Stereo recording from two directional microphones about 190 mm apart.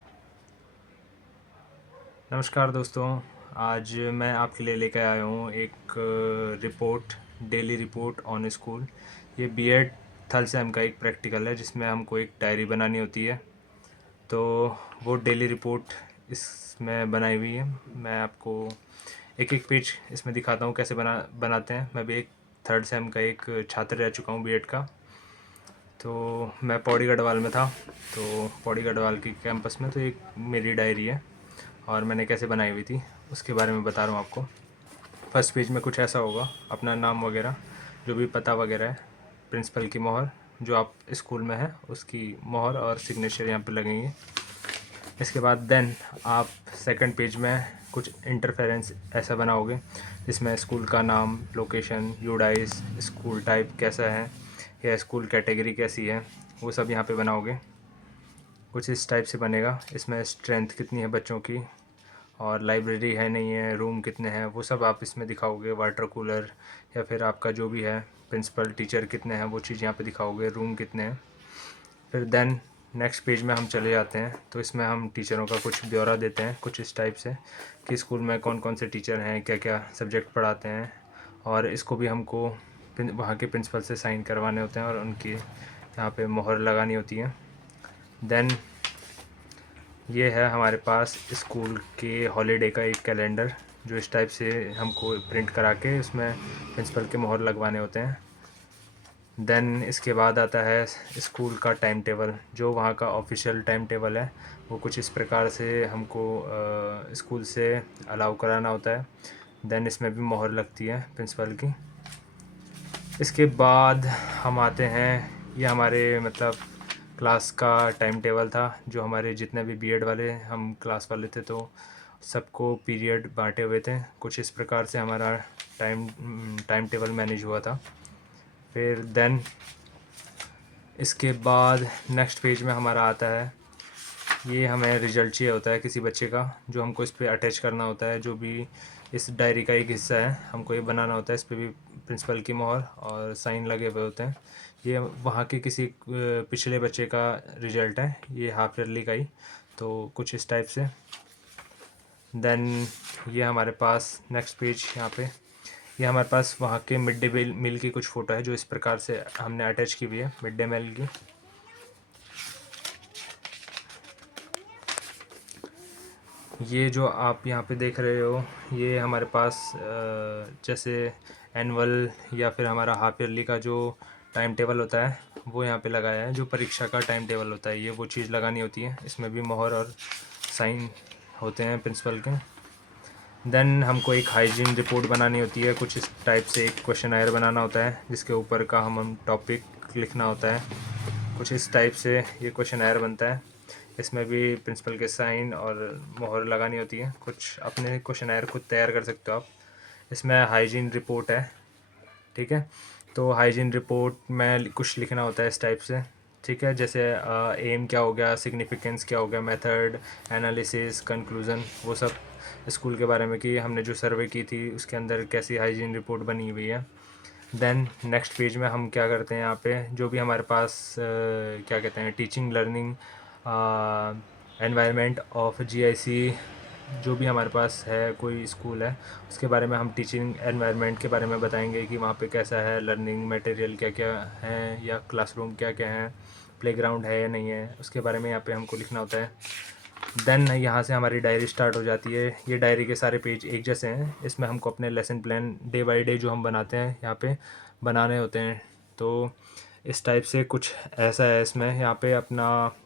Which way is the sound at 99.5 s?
15° left (ahead or behind).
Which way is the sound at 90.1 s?
15° left (ahead or behind).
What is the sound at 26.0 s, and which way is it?
Speech, 20° left (ahead or behind).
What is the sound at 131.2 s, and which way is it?
Speech, 25° left (ahead or behind).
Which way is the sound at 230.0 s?
25° left (ahead or behind).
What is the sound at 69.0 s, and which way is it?
Speech, 15° left (ahead or behind).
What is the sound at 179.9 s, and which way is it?
Shuffling cards, centre (ahead or behind).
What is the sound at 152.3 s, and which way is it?
Speech, 30° left (ahead or behind).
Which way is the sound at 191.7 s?
20° left (ahead or behind).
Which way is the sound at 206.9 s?
20° left (ahead or behind).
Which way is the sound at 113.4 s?
20° left (ahead or behind).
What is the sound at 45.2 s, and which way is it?
Speech, 20° left (ahead or behind).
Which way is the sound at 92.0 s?
15° left (ahead or behind).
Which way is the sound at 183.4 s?
20° left (ahead or behind).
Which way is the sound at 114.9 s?
20° left (ahead or behind).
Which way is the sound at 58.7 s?
20° left (ahead or behind).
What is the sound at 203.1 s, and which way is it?
Speech, 20° left (ahead or behind).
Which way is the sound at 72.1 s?
20° left (ahead or behind).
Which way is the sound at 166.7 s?
20° left (ahead or behind).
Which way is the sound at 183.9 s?
20° left (ahead or behind).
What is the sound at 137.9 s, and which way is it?
Speech, 30° left (ahead or behind).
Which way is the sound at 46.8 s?
20° left (ahead or behind).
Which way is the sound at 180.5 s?
20° left (ahead or behind).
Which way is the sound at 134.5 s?
25° left (ahead or behind).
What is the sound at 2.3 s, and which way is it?
Speech, 20° left (ahead or behind).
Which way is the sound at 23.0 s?
20° left (ahead or behind).